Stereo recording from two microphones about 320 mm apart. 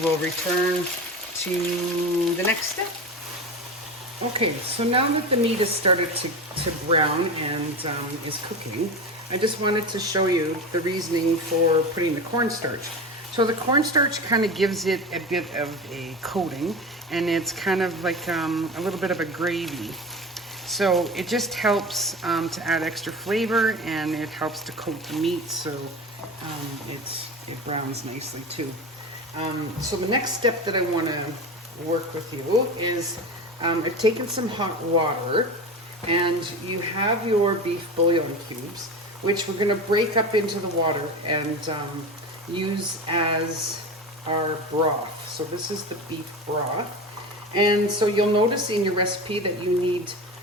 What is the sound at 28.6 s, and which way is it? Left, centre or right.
Speech, right.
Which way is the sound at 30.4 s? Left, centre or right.
Centre.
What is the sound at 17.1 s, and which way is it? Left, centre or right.
Speech, centre.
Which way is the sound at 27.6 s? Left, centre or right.
Centre.